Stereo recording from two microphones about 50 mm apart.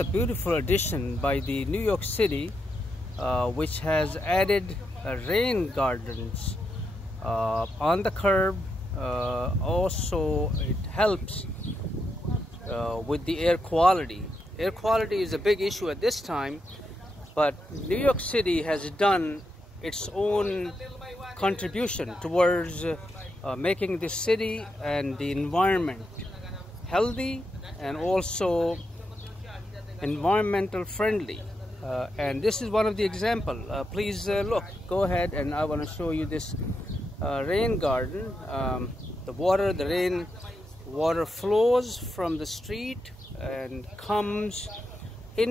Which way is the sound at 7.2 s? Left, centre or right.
Centre.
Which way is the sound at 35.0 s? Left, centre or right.
Left.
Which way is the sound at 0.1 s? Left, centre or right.
Left.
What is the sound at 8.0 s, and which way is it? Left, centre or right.
Speech, left.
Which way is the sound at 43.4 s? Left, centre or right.
Centre.